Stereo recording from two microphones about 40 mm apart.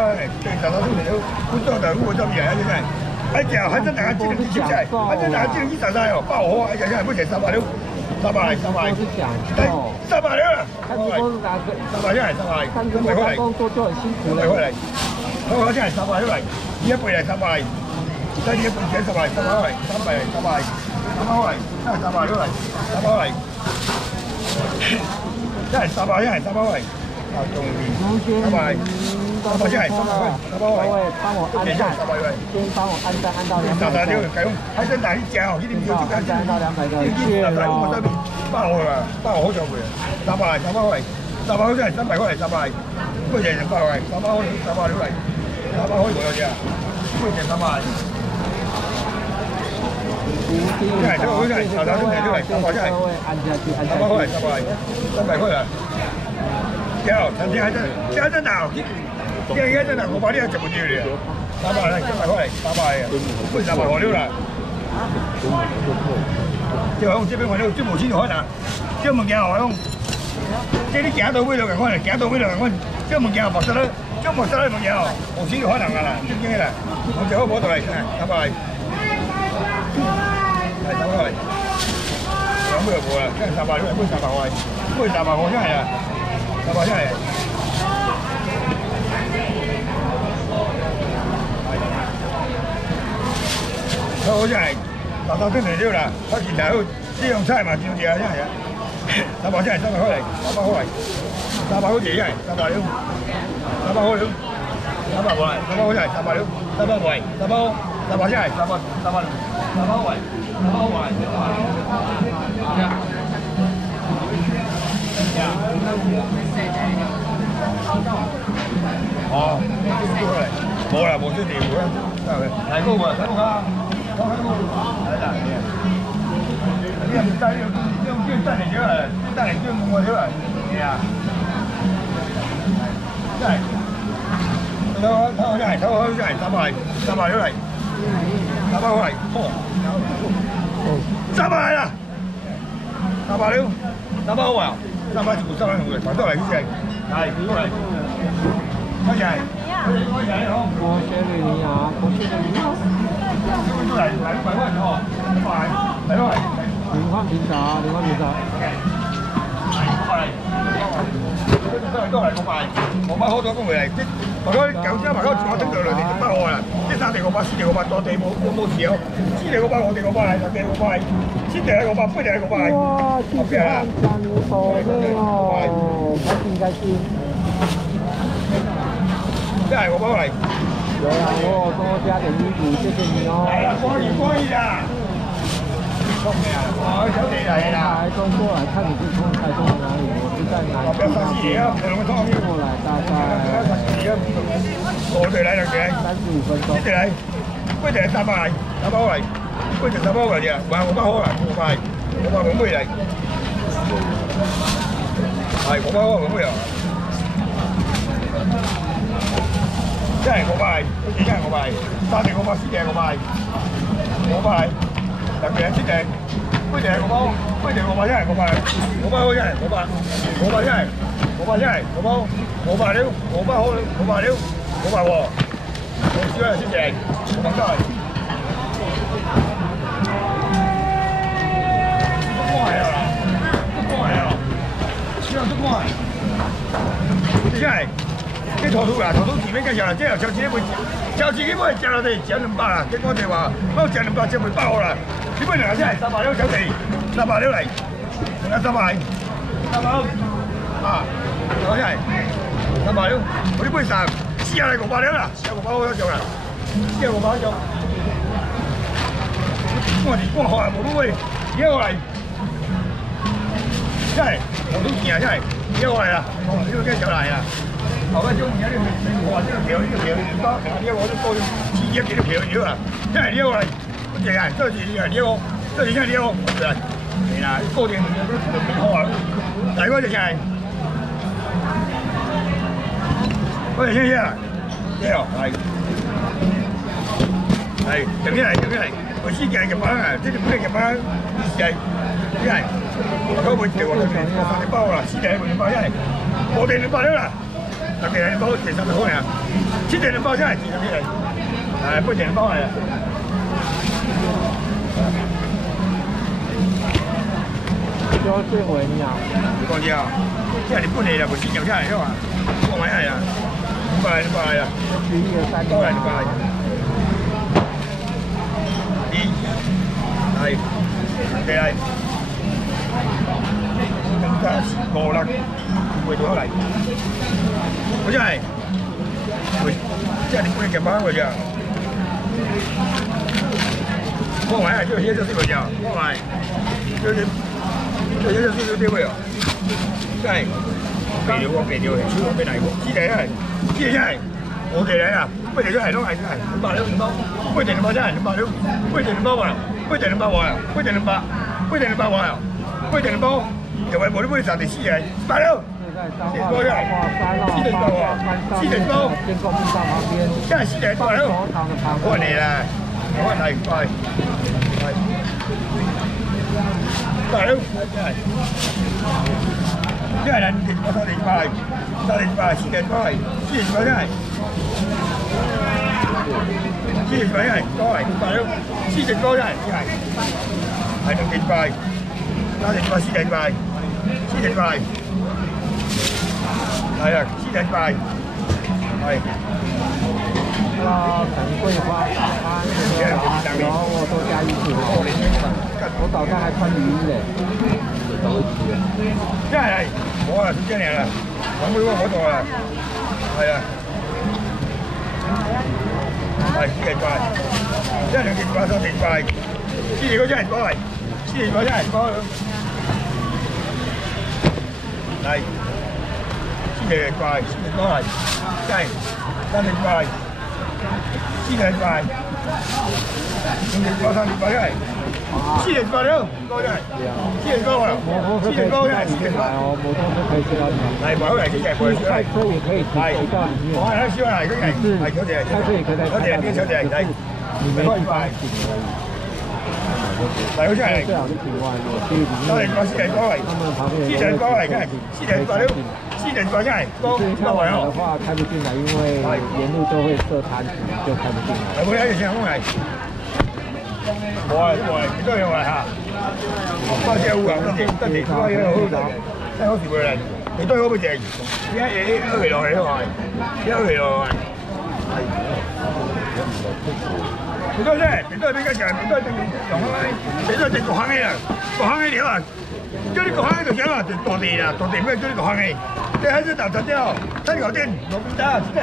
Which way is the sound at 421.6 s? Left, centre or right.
Left.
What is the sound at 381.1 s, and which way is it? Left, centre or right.
Speech, left.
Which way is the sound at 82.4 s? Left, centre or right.
Centre.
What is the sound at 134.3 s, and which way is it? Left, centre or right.
Boat, left.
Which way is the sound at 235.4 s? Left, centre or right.
Left.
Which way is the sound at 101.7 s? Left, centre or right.
Left.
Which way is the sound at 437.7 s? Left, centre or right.
Left.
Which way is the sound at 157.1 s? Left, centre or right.
Left.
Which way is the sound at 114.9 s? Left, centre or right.
Left.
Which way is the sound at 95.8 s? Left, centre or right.
Left.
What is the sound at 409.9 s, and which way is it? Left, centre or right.
Speech, left.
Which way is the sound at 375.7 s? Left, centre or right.
Centre.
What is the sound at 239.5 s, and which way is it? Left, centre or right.
Speech, centre.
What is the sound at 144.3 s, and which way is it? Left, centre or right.
Speech, left.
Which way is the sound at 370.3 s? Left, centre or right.
Left.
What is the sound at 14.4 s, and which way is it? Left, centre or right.
Speech, left.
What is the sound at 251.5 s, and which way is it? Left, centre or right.
Speech, left.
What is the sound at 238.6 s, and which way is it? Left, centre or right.
Speech, left.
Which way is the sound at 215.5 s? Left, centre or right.
Left.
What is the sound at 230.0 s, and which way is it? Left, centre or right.
Music, left.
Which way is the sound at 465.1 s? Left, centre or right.
Left.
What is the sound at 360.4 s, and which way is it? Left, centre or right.
Speech, centre.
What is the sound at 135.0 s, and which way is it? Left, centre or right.
Speech, centre.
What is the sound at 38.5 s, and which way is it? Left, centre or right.
Speech, left.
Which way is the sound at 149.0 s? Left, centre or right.
Left.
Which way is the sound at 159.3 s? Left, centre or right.
Left.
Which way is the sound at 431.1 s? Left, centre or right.
Left.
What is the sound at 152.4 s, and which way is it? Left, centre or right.
Speech, left.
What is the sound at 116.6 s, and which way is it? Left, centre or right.
Speech, left.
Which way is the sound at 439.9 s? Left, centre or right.
Left.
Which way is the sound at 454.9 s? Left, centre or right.
Left.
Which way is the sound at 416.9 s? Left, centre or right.
Left.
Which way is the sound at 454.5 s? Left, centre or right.
Left.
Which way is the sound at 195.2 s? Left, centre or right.
Left.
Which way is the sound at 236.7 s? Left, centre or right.
Left.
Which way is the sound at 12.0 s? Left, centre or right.
Centre.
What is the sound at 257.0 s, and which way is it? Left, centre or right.
Speech, centre.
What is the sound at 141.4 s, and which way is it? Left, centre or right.
Speech, left.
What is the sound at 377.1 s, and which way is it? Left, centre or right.
Speech, left.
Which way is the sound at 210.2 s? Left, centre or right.
Left.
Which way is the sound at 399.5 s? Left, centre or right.
Left.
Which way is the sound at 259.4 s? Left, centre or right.
Left.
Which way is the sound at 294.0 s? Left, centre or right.
Left.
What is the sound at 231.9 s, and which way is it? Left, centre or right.
Music, left.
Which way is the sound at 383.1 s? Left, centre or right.
Left.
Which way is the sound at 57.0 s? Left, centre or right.
Left.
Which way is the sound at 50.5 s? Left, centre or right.
Centre.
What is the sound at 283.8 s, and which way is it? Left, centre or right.
Speech, centre.